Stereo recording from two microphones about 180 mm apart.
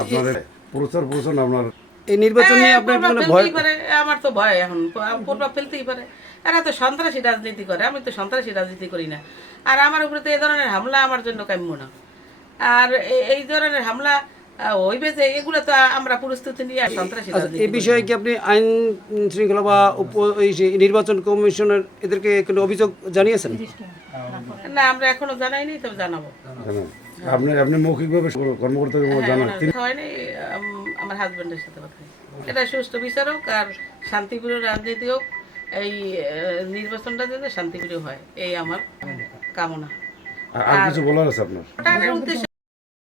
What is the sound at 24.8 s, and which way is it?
Speech, 10° left (ahead or behind).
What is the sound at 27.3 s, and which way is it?
Speech, 70° left (ahead or behind).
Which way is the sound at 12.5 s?
10° left (ahead or behind).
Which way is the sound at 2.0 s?
Centre (ahead or behind).